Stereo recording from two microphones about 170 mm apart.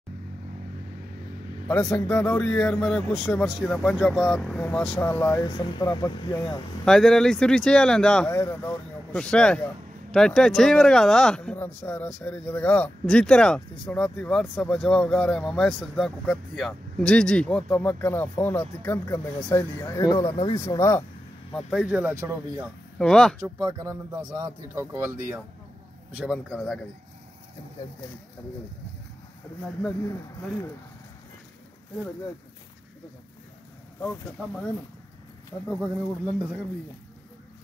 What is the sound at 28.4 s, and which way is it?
Speech, 10° left (ahead or behind).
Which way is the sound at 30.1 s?
20° left (ahead or behind).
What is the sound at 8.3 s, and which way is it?
Speech, 15° left (ahead or behind).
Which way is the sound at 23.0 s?
5° left (ahead or behind).